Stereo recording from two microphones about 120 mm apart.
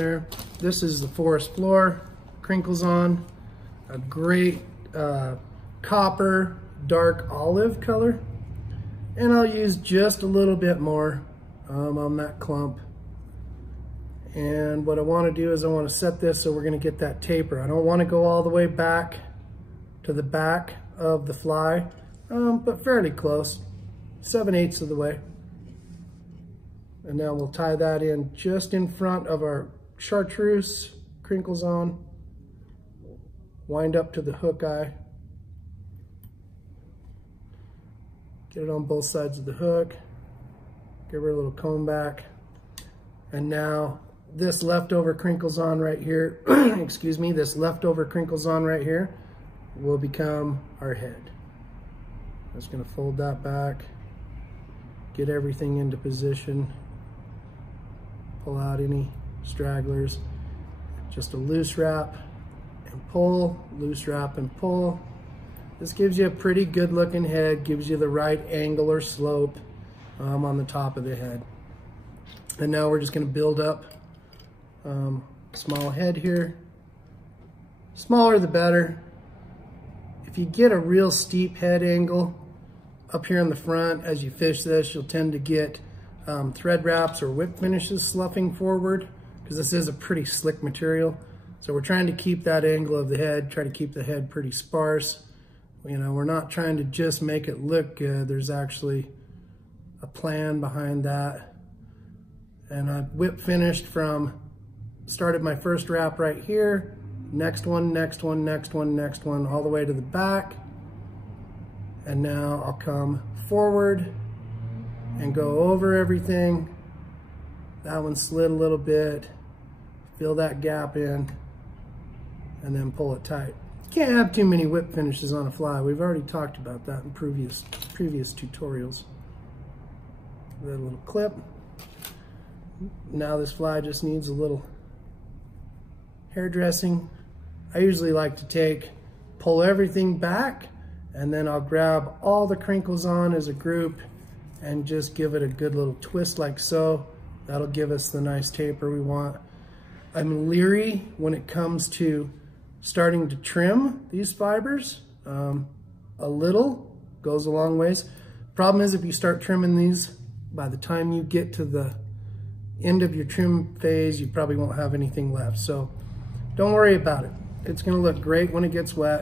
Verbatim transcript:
There, this is the forest floor, crinkles on, a great uh, copper, dark olive color. And I'll use just a little bit more um, on that clump. And what I want to do is I want to set this so we're going to get that taper. I don't want to go all the way back to the back of the fly, um, but fairly close, seven eighths of the way. And now we'll tie that in just in front of our chartreuse, crinkles on, wind up to the hook eye. Get it on both sides of the hook, give her a little comb back. And now this leftover crinkles on right here, excuse me, this leftover crinkles on right here will become our head. I'm just gonna fold that back, get everything into position, pull out any stragglers, just a loose wrap and pull, loose wrap and pull. This gives you a pretty good looking head, gives you the right angle or slope um, on the top of the head. And now we're just going to build up um, small head here. Smaller the better. If you get a real steep head angle up here in the front as you fish this, you'll tend to get um, thread wraps or whip finishes sloughing forward, because this is a pretty slick material. So we're trying to keep that angle of the head, try to keep the head pretty sparse. You know, we're not trying to just make it look good. There's actually a plan behind that. And I whip finished from, started my first wrap right here, next one, next one, next one, next one, all the way to the back. And now I'll come forward and go over everything. That one slid a little bit, fill that gap in, and then pull it tight. Can't have too many whip finishes on a fly. We've already talked about that in previous previous tutorials. That little clip. Now this fly just needs a little hairdressing. I usually like to take, pull everything back, and then I'll grab all the crinkles on as a group and just give it a good little twist like so. That'll give us the nice taper we want. I'm leery when it comes to starting to trim these fibers. Um, a little goes a long ways. Problem is, if you start trimming these, by the time you get to the end of your trim phase, you probably won't have anything left. So don't worry about it. It's gonna look great when it gets wet.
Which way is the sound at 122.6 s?
15° left (ahead or behind).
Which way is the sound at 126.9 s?
20° left (ahead or behind).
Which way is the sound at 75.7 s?
20° left (ahead or behind).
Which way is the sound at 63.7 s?
15° left (ahead or behind).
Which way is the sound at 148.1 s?
20° left (ahead or behind).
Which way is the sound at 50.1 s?
25° left (ahead or behind).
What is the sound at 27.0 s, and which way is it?
Speech, 10° left (ahead or behind).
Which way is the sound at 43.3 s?
20° left (ahead or behind).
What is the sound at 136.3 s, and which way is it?
Speech, 20° left (ahead or behind).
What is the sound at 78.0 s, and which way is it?
Speech, 15° left (ahead or behind).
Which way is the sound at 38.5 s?
15° left (ahead or behind).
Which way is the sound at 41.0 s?
15° left (ahead or behind).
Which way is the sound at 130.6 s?
20° left (ahead or behind).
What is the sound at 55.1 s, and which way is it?
Speech, 20° left (ahead or behind).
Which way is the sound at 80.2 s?
20° left (ahead or behind).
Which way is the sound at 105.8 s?
15° left (ahead or behind).